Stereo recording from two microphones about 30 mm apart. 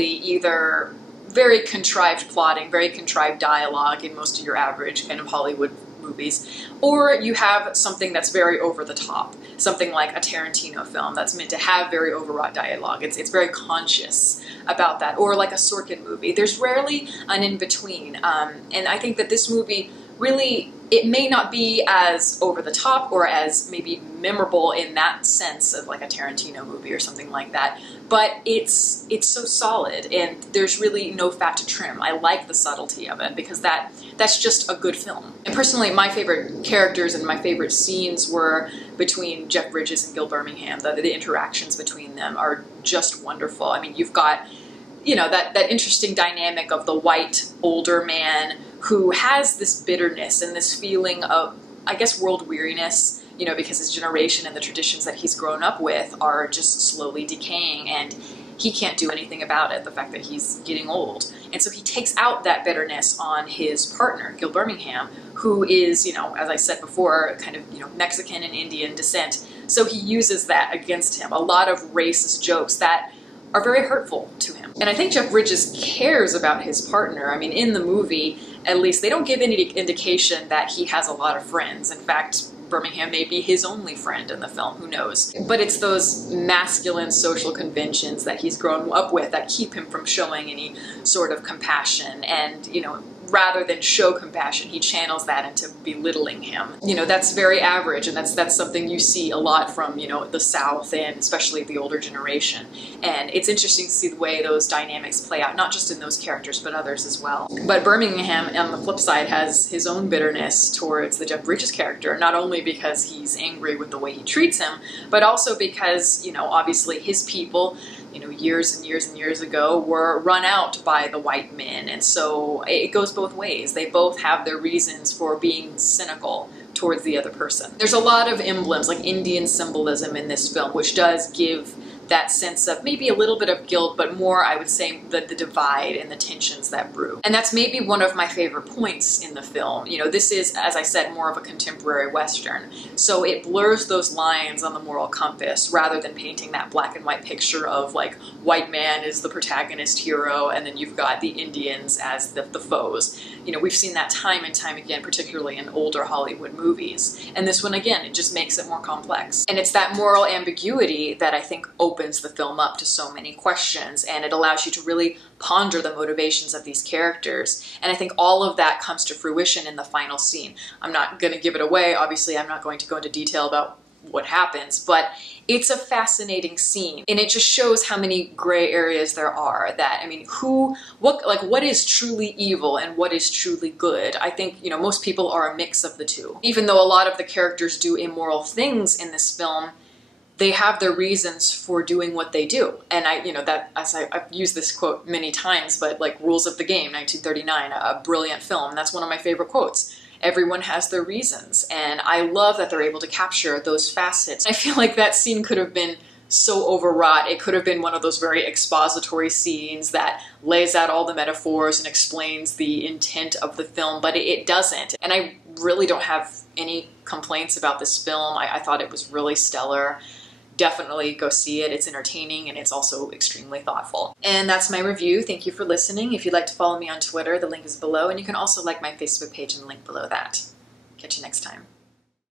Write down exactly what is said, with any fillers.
either very contrived plotting, very contrived dialogue in most of your average kind of Hollywood movies, or you have something that's very over the top, something like a Tarantino film that's meant to have very overwrought dialogue. It's, it's very conscious about that, or like a Sorkin movie. There's rarely an in-between, um, and I think that this movie really, it may not be as over the top or as maybe memorable in that sense of like a Tarantino movie or something like that, but it's it's so solid and there's really no fat to trim. I like the subtlety of it because that that's just a good film. And personally, my favorite characters and my favorite scenes were between Jeff Bridges and Gil Birmingham. The, the interactions between them are just wonderful. I mean, you've got, you know, that, that interesting dynamic of the white older man who has this bitterness and this feeling of, I guess, world weariness, you know, because his generation and the traditions that he's grown up with are just slowly decaying and he can't do anything about it, the fact that he's getting old. And so he takes out that bitterness on his partner, Gil Birmingham, who is, you know, as I said before, kind of, you know, Mexican and Indian descent. So he uses that against him. A lot of racist jokes that are very hurtful to him. And I think Jeff Bridges cares about his partner. I mean, in the movie, at least, they don't give any indication that he has a lot of friends. In fact, Birmingham may be his only friend in the film, who knows. But it's those masculine social conventions that he's grown up with that keep him from showing any sort of compassion. And, you know, rather than show compassion, he channels that into belittling him. You know, that's very average, and that's that's something you see a lot from, you know, the South and especially the older generation. And it's interesting to see the way those dynamics play out, not just in those characters, but others as well. But Birmingham, on the flip side, has his own bitterness towards the Jeff Bridges character, not only because he's angry with the way he treats him, but also because, you know, obviously his people, you know, years and years and years ago were run out by the white men. And so it goes both ways. They both have their reasons for being cynical towards the other person. There's a lot of emblems, like Indian symbolism in this film, which does give that sense of maybe a little bit of guilt, but more, I would say, the, the divide and the tensions that brew. And that's maybe one of my favorite points in the film. You know, this is, as I said, more of a contemporary Western. So it blurs those lines on the moral compass rather than painting that black and white picture of like white man is the protagonist hero and then you've got the Indians as the, the foes. You know, we've seen that time and time again, particularly in older Hollywood movies. And this one, again, it just makes it more complex. And it's that moral ambiguity that I think opens the film up to so many questions, and it allows you to really ponder the motivations of these characters. And I think all of that comes to fruition in the final scene. I'm not going to give it away. Obviously, I'm not going to go into detail about what happens, but it's a fascinating scene, and it just shows how many gray areas there are. That, I mean, who, what, like, what is truly evil and what is truly good? I think, you know, most people are a mix of the two. Even though a lot of the characters do immoral things in this film, they have their reasons for doing what they do. And I, you know, that, as I, I've used this quote many times, but like Rules of the Game, nineteen thirty-nine, a brilliant film. That's one of my favorite quotes. Everyone has their reasons. And I love that they're able to capture those facets. I feel like that scene could have been so overwrought. It could have been one of those very expository scenes that lays out all the metaphors and explains the intent of the film, but it doesn't. And I really don't have any complaints about this film. I, I thought it was really stellar. Definitely go see it. It's entertaining and it's also extremely thoughtful. And that's my review. Thank you for listening. If you'd like to follow me on Twitter, the link is below, and you can also like my Facebook page and the link below that. Catch you next time.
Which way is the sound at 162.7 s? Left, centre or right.
Centre.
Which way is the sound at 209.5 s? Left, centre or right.
Centre.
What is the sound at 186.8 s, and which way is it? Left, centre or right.
Speech, centre.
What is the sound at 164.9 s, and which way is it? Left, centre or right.
Speech, centre.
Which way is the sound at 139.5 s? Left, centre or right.
Centre.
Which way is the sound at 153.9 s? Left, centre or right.
Centre.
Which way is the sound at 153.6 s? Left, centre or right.
Centre.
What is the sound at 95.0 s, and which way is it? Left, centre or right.
A woman's voice, centre.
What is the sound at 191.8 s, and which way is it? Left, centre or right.
Speech, centre.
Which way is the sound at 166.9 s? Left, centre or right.
Centre.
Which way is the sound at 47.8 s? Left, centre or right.
Centre.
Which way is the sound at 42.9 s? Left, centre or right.
Right.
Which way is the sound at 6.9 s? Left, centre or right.
Centre.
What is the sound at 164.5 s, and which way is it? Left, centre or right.
Speech, right.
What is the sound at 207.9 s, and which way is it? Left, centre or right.
Speech, right.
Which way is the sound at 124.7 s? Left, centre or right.
Right.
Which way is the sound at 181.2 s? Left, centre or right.
Centre.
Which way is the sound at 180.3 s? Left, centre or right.
Right.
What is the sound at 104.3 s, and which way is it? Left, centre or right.
A woman's voice, centre.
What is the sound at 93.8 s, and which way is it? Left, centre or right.
Speech, centre.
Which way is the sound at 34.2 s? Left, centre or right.
Centre.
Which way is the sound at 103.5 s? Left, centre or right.
Centre.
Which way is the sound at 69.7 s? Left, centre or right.
Centre.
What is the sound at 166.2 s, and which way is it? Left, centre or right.
Speech, right.